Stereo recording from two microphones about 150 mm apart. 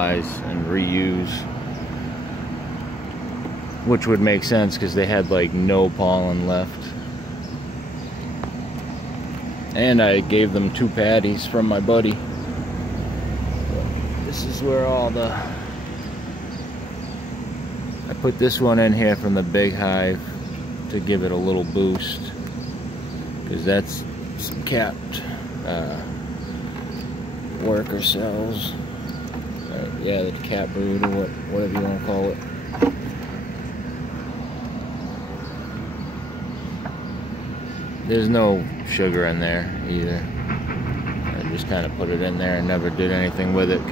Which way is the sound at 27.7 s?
30° left (ahead or behind).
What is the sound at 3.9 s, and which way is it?
Speech, 20° left (ahead or behind).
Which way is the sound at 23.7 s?
25° left (ahead or behind).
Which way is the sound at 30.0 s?
35° left (ahead or behind).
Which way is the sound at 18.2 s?
25° left (ahead or behind).